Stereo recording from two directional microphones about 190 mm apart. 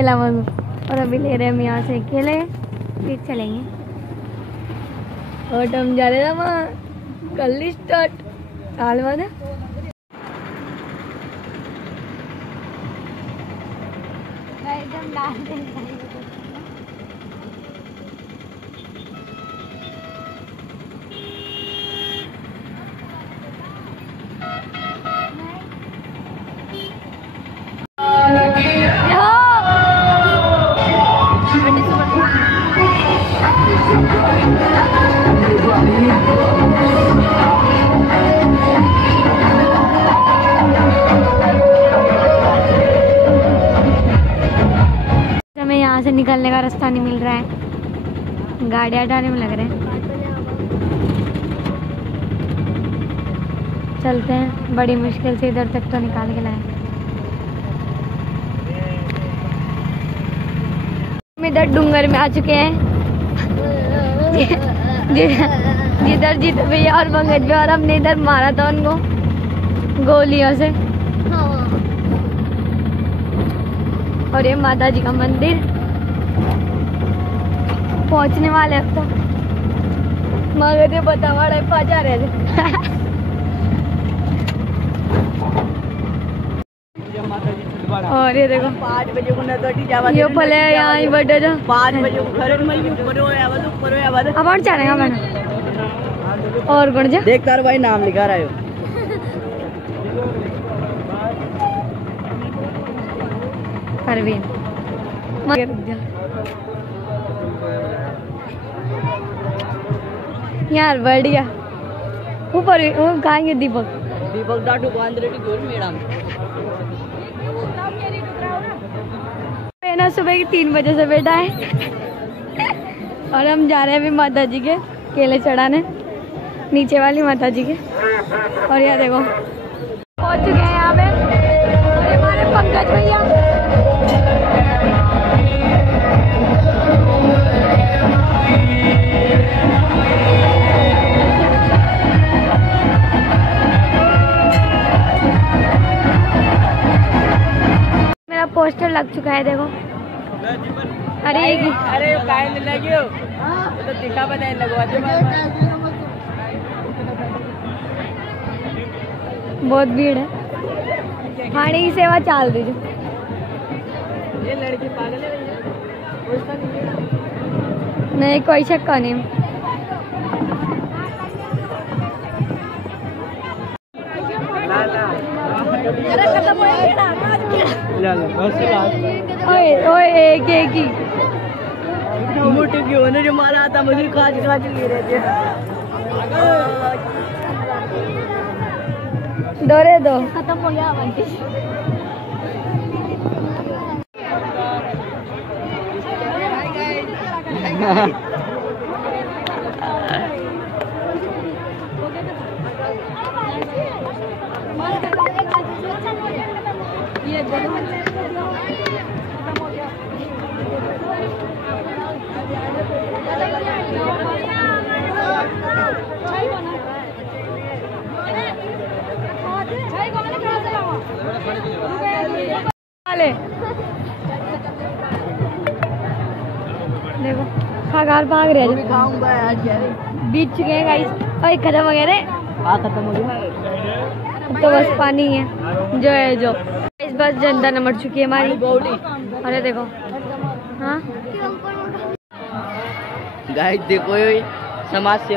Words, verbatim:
और अभी ले रहे हैं हम यहाँ से केले, फिर चलेंगे। और हम जा रहे हैं वहाँ कल स्टार्ट साल बाद। हमें यहाँ से निकलने का रास्ता नहीं मिल रहा है, गाड़ी हटाने में लग रहे हैं। चलते हैं, बड़ी मुश्किल से इधर तक तो निकाल के लाए। हम इधर डूंगर में आ चुके हैं, जिधर जीत भैया और मंगज भैया, और हमने इधर मारा था उनको गोलियों से। और ये माता जी का मंदिर, पहुंचने वाले अब तो। मगध बता वाला पहुंचा रहे थे। और ये देखो पाँच बजे को ये भले यहाँ ही बैठे जो पाँच बजे को अब और चलेगा मैंने। और कौन जा देख तार भाई नाम लिखा रहा है। परवीन यार बढ़िया। ऊपर कहेंगे दीपक दीपक डाटू मैडम ना सुबह की तीन बजे से बैठा है। और हम जा रहे हैं अभी माता जी के केले चढ़ाने, नीचे वाली माता जी के। और यार देखो पहुंच चुके हैं यहाँ पे हमारे पंकज भैया। मेरा पोस्टर लग चुका है देखो। अरे अरे लगे हो तो दिखा बताए लगवाते बहुत भीड़ है। खाने की सेवा चाल दीजिए। ये लड़की पागल है नहीं, कोई शक नहीं। ओए ओए एक एक ही मोटे क्यों ने जो मारा था मुझे काज काज ले रहे थे। डरे दो खत्म हो गया। देखो खागार भाग रहे हैं। बीत चुके हैं गाइस। और खत्म हो गया रे। हाँ खत्म हो गया तो बस पानी है जो है जो इस बार जनता नमट चुकी है हमारी। अरे देखो हाँ गाइस देखो समाज से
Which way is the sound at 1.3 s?
5° right (ahead or behind).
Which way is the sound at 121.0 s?
5° left (ahead or behind).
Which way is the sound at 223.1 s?
10° left (ahead or behind).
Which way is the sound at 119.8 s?
15° left (ahead or behind).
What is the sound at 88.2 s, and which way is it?
Speech, 5° left (ahead or behind).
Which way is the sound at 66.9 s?
Centre (ahead or behind).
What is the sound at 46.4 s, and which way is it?
Speech, 10° left (ahead or behind).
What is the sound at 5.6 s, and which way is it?
Speech, 10° right (ahead or behind).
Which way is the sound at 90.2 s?
5° right (ahead or behind).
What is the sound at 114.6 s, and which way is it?
Speech, 50° right (ahead or behind).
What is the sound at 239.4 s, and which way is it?
Speech, 10° right (ahead or behind).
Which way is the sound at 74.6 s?
20° left (ahead or behind).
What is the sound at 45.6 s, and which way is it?
A woman's voice, 30° left (ahead or behind).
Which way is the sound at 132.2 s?
10° right (ahead or behind).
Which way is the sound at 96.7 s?
25° right (ahead or behind).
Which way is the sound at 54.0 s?
10° right (ahead or behind).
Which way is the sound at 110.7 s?
10° right (ahead or behind).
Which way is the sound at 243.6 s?
15° left (ahead or behind).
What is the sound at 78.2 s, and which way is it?
Speech, centre (ahead or behind).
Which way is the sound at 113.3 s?
15° right (ahead or behind).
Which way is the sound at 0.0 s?
15° right (ahead or behind).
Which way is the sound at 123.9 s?
10° left (ahead or behind).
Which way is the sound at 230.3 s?
5° right (ahead or behind).